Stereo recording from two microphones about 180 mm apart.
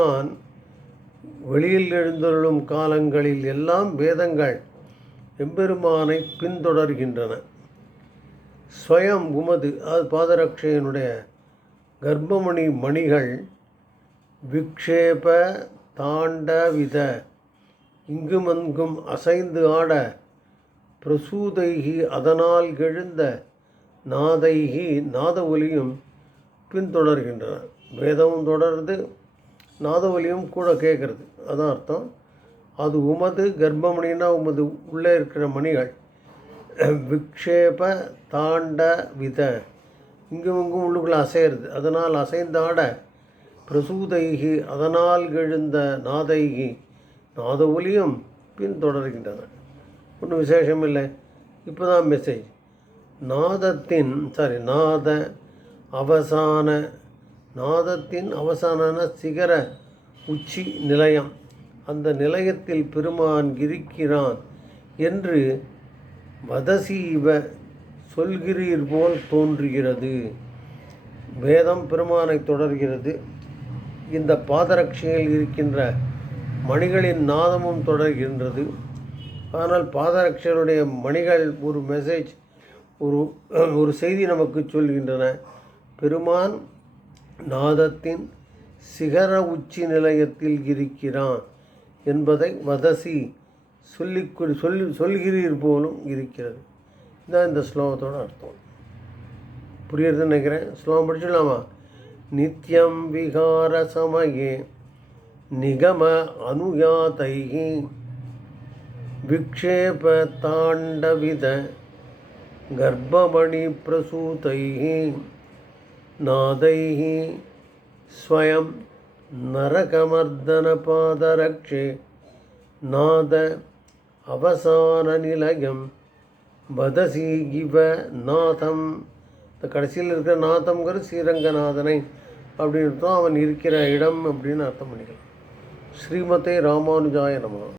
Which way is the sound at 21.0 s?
10° right (ahead or behind).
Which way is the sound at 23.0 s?
5° right (ahead or behind).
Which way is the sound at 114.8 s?
10° right (ahead or behind).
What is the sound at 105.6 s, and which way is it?
Speech, 10° right (ahead or behind).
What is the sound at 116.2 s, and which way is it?
A man's voice, 10° right (ahead or behind).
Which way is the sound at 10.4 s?
10° right (ahead or behind).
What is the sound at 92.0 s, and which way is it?
A man's voice, 5° right (ahead or behind).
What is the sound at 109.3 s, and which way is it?
Speech, 10° right (ahead or behind).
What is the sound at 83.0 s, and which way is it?
A man's voice, centre (ahead or behind).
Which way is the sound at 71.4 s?
5° right (ahead or behind).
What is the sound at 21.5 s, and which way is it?
Speech, 5° right (ahead or behind).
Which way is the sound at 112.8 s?
10° right (ahead or behind).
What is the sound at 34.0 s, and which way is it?
Speech, 15° right (ahead or behind).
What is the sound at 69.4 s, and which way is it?
A man's voice, 5° right (ahead or behind).